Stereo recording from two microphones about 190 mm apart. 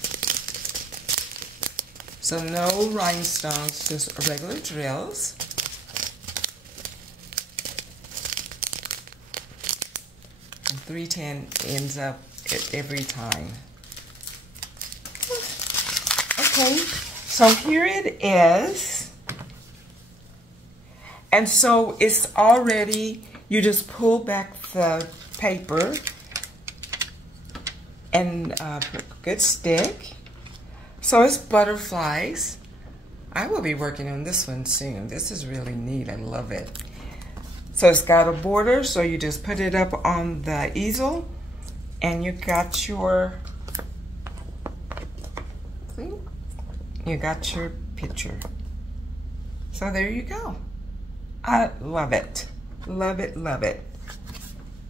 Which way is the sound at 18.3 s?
Centre (ahead or behind).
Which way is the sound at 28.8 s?
15° right (ahead or behind).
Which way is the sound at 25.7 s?
15° right (ahead or behind).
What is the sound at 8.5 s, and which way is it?
Crumpling, 50° right (ahead or behind).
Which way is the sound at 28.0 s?
5° left (ahead or behind).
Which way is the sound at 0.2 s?
45° right (ahead or behind).